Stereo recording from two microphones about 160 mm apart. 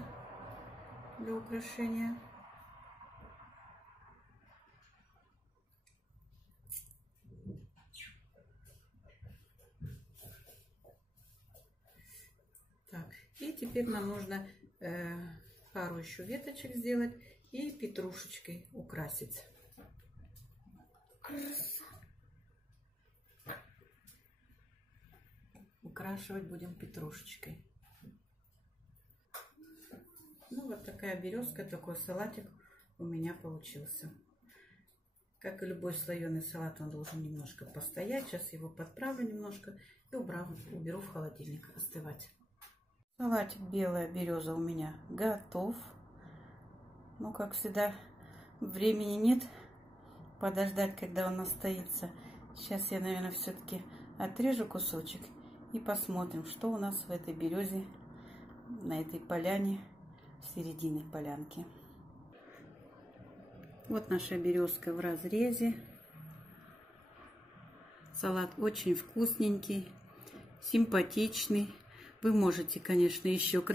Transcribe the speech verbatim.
для украшения. Так, и теперь нам нужно э, пару еще веточек сделать и петрушечкой украсить. Красота. Украшивать будем петрушечкой. Ну, вот такая березка, такой салатик у меня получился. Как и любой слоеный салат, он должен немножко постоять. Сейчас его подправлю немножко и убрав, уберу в холодильник остывать. Салатик белая береза у меня готов. Ну, как всегда, времени нет подождать, когда он настоится. Сейчас я, наверное, все-таки отрежу кусочек и посмотрим, что у нас в этой березе, на этой поляне, в середине полянки. Вот наша березка в разрезе. Салат очень вкусненький, симпатичный. Вы можете, конечно, еще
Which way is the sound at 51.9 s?
Centre (ahead or behind).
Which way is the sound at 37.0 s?
Centre (ahead or behind).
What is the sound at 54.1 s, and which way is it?
Speech, centre (ahead or behind).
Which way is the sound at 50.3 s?
Centre (ahead or behind).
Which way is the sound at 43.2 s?
Centre (ahead or behind).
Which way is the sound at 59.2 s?
Centre (ahead or behind).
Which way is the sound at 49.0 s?
Centre (ahead or behind).